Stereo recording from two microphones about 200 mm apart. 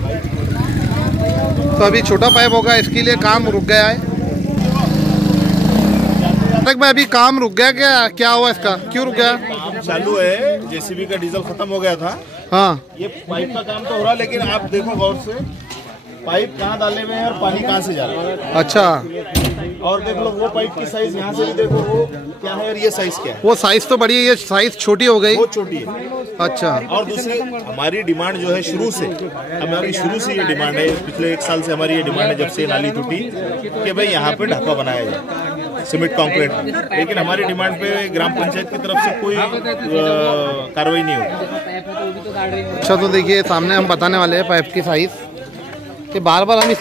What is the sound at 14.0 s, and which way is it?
A man's voice, 10° left (ahead or behind).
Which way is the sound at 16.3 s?
15° left (ahead or behind).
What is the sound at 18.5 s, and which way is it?
Speech, centre (ahead or behind).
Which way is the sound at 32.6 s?
40° left (ahead or behind).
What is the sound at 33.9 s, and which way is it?
A man's voice, 10° left (ahead or behind).